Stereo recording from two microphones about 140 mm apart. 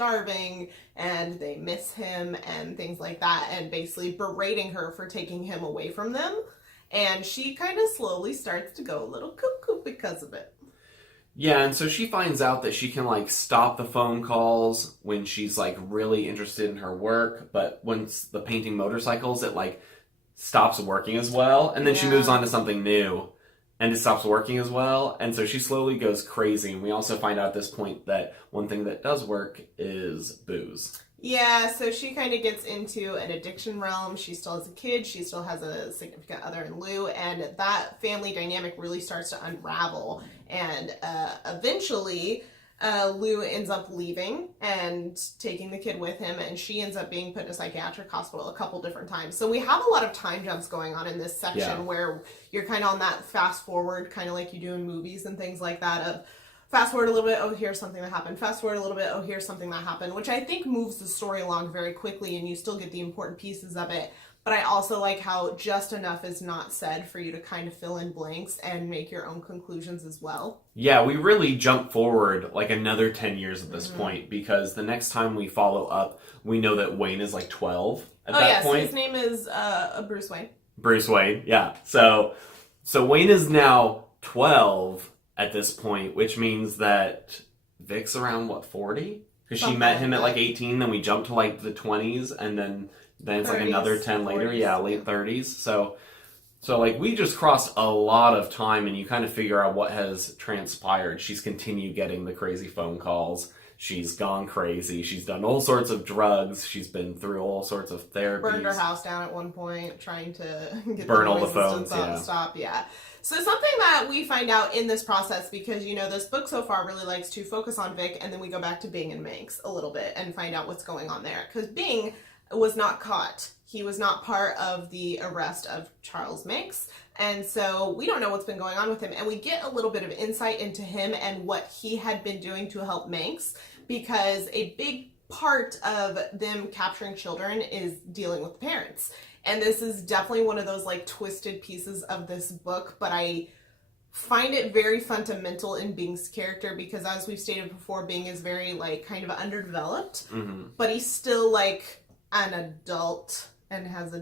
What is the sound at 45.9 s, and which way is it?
Speech, 25° left (ahead or behind).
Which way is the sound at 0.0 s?
25° left (ahead or behind).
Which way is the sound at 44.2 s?
20° left (ahead or behind).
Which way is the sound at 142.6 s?
25° left (ahead or behind).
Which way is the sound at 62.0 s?
25° left (ahead or behind).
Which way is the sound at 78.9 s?
25° left (ahead or behind).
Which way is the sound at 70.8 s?
10° right (ahead or behind).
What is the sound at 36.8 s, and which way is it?
Speech, 20° left (ahead or behind).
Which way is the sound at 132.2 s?
20° left (ahead or behind).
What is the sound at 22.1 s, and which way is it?
Speech, 10° right (ahead or behind).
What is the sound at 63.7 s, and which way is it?
Speech, 25° left (ahead or behind).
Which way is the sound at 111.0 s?
10° right (ahead or behind).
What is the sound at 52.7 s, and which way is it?
Speech, 25° left (ahead or behind).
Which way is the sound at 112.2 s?
25° left (ahead or behind).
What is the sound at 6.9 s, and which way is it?
Speech, 25° left (ahead or behind).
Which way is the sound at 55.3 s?
20° left (ahead or behind).